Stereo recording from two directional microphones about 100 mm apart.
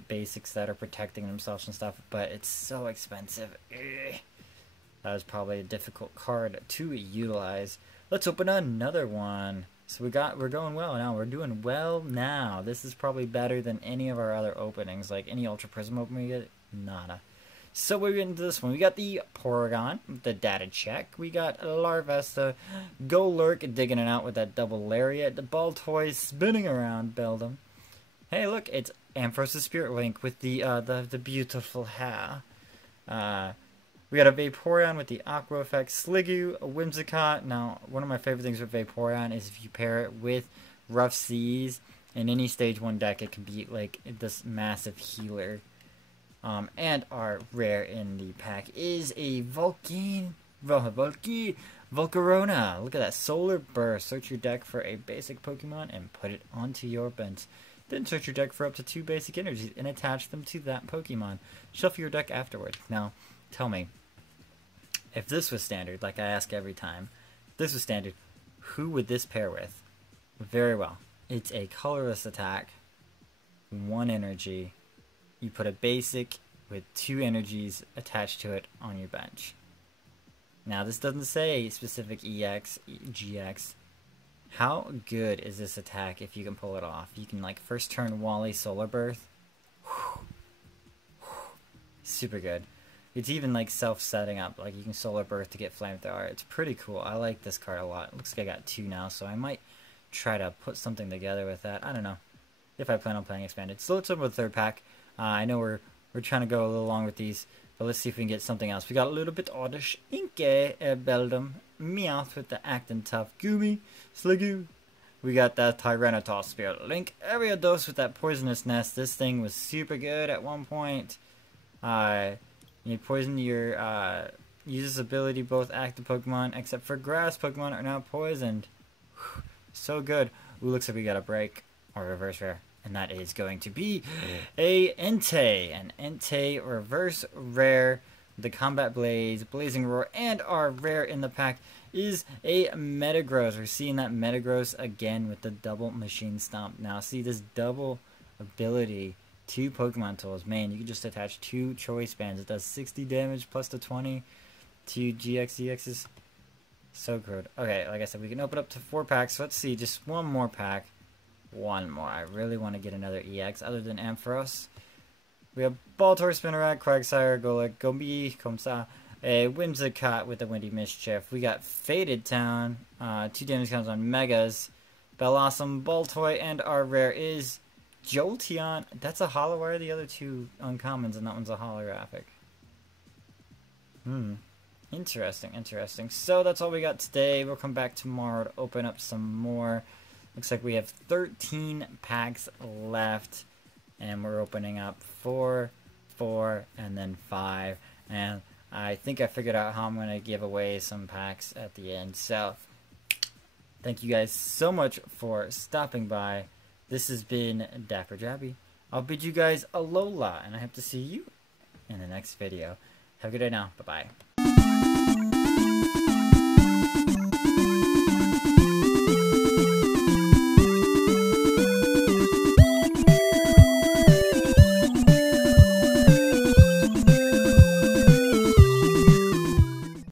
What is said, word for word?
basics that are protecting themselves and stuff, but it's so expensive. Ugh. That was probably a difficult card to utilize. Let's open another one. So we got, we're going well now. We're doing well now. This is probably better than any of our other openings. Like any Ultra Prism opening we get, nada. So we're getting to this one. We got the Porygon, the data check. We got Larvesta, Golurk digging it out with that double Lariat. The Baltoy spinning around Beldum. Hey, look, it's Ampharos Spirit Link with the uh, the the beautiful hair. Uh, we got a Vaporeon with the Aqua Effect, Sliggoo, a Whimsicott. Now, one of my favorite things with Vaporeon is if you pair it with Rough Seas in any Stage one deck, it can be like this massive healer. Um, and our rare in the pack is a Vulcan, Volky, Volcarona. Look at that, Solar Burst. Search your deck for a basic Pokemon and put it onto your bench. Then search your deck for up to two basic energies and attach them to that Pokemon. Shuffle your deck afterwards. Now, tell me, if this was standard, like I ask every time, if this was standard, who would this pair with? Very well. It's a colorless attack, one energy. You put a basic with two energies attached to it on your bench. Now, this doesn't say specific E X, G X. How good is this attack if you can pull it off? You can, like, first turn Wally Solar Birth. Whew. Whew. Super good. It's even, like, self-setting up. Like, you can Solar Birth to get Flamethrower. It's pretty cool. I like this card a lot. It looks like I got two now, so I might try to put something together with that. I don't know if I plan on playing Expanded. So let's open the third pack. Uh, I know we're we're trying to go a little long with these, but let's see if we can get something else. We got a little bit oddish. Inkay, uh, Beldum, Meowth with the Acting Tough, Goomy, Sliggoo. We got that Tyranitar Spirit Link, Ariados with that Poisonous Nest. This thing was super good at one point. Uh, you poison your uh, uses ability. Both active Pokemon, except for Grass Pokemon, are now poisoned. Whew, so good. Ooh, looks like we got a break or reverse rare. And that is going to be a Entei, an Entei reverse rare, the Combat Blaze, Blazing Roar, and our rare in the pack is a Metagross. We're seeing that Metagross again with the double Machine Stomp. Now, see this double ability, two Pokemon tools. Man, you can just attach two Choice Bands. It does sixty damage plus the twenty, two G X E Xs. So good. Okay, like I said, we can open up to four packs. So let's see, just one more pack. One more. I really want to get another E X other than Ampharos. We have Baltor, Spinarak, Quagsire, Golurk, Gombi, Komsa, a Whimsicott with the Windy Mischief. We got Faded Town, uh, two damage counts on Megas, Bellossom, Baltoy, and our rare is Jolteon. That's a holo. Why are the other two uncommons and that one's a holographic? Hmm. Interesting, interesting. So that's all we got today. We'll come back tomorrow to open up some more. Looks like we have thirteen packs left, and we're opening up four, four, and then five. And I think I figured out how I'm going to give away some packs at the end. So, thank you guys so much for stopping by. This has been Dapper Jabby. I'll bid you guys alola, and I hope to see you in the next video. Have a good day now. Bye-bye.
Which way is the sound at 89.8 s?
25° right (ahead or behind).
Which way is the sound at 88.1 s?
35° right (ahead or behind).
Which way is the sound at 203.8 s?
25° right (ahead or behind).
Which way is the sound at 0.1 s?
20° right (ahead or behind).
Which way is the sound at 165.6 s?
30° right (ahead or behind).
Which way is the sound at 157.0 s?
30° right (ahead or behind).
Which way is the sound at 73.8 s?
25° right (ahead or behind).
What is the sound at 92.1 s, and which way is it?
Speech, 25° right (ahead or behind).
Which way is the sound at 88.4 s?
20° right (ahead or behind).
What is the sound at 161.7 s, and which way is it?
Speech, 30° right (ahead or behind).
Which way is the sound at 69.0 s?
20° right (ahead or behind).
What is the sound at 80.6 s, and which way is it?
Speech, 25° right (ahead or behind).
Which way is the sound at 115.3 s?
25° right (ahead or behind).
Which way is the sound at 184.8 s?
30° right (ahead or behind).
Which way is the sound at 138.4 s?
25° right (ahead or behind).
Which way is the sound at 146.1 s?
25° right (ahead or behind).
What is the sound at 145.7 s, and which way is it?
Speech, 35° right (ahead or behind).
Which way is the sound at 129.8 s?
25° right (ahead or behind).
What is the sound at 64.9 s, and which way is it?
Speech, 15° right (ahead or behind).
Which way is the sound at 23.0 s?
25° right (ahead or behind).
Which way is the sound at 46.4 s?
30° right (ahead or behind).